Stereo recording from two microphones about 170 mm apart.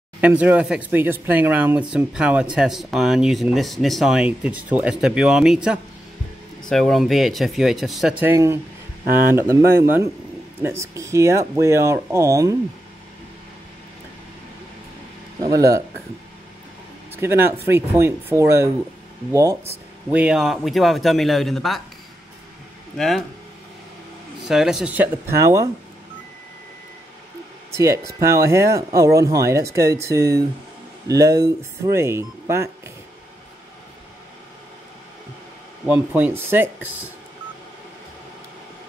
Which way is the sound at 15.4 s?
20° right (ahead or behind).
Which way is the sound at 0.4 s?
10° right (ahead or behind).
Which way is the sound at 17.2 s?
15° right (ahead or behind).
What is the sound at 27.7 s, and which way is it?
Speech, 15° right (ahead or behind).